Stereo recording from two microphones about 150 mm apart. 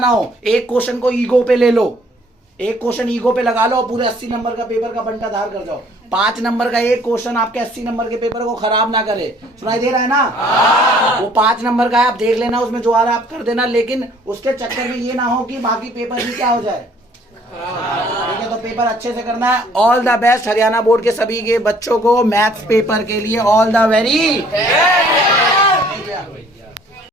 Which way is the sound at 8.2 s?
30° right (ahead or behind).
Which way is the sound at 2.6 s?
10° left (ahead or behind).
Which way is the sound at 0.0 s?
Centre (ahead or behind).